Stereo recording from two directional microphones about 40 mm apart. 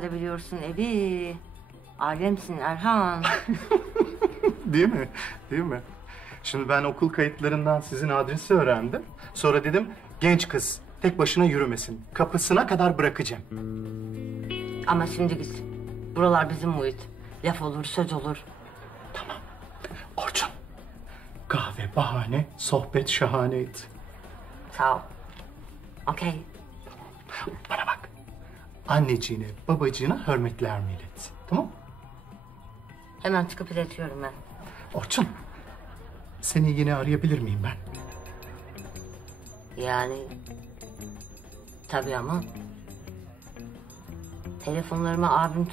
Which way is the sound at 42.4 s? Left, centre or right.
Right.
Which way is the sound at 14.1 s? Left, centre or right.
Right.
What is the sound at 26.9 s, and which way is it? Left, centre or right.
Dog, left.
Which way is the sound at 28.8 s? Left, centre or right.
Left.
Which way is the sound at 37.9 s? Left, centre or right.
Right.